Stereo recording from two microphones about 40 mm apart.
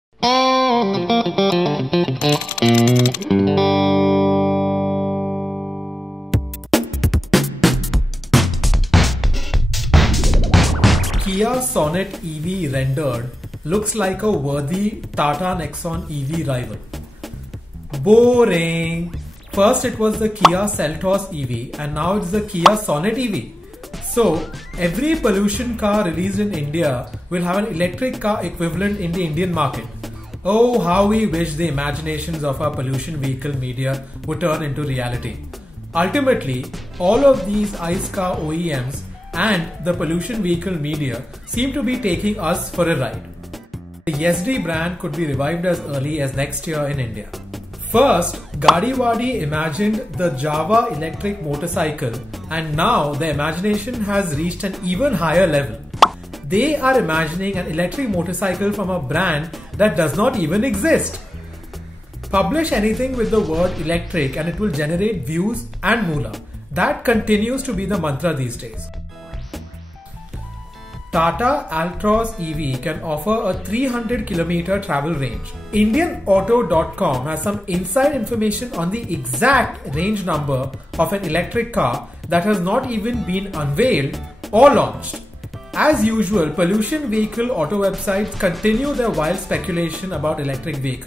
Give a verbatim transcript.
Kia Sonet E V rendered looks like a worthy Tata Nexon E V rival. Boring! First it was the Kia Seltos E V and now it's the Kia Sonet E V. So every pollution car released in India will have an electric car equivalent in the Indian market. Oh, how we wish the imaginations of our pollution vehicle media would turn into reality. Ultimately, all of these ICE car O E Ms and the pollution vehicle media seem to be taking us for a ride. The Yezdi brand could be revived as early as next year in India. First, Gadiwadi imagined the Java electric motorcycle and now the imagination has reached an even higher level. They are imagining an electric motorcycle from a brand that does not even exist. Publish anything with the word electric and it will generate views and moolah. That continues to be the mantra these days. Tata Altroz E V can offer a three hundred kilometer travel range. Indian Auto dot com has some inside information on the exact range number of an electric car that has not even been unveiled or launched. As usual, pollution vehicle auto websites continue their wild speculation about electric vehicles.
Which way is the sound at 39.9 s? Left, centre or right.
Right.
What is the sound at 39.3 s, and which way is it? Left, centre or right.
Speech, centre.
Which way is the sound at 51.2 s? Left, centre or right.
Right.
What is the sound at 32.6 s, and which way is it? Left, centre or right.
Speech, right.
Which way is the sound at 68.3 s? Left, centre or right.
Right.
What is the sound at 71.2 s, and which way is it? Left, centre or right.
Speech, right.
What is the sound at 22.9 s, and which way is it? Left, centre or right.
Speech, right.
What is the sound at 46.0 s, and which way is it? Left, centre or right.
Speech, right.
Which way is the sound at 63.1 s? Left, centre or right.
Centre.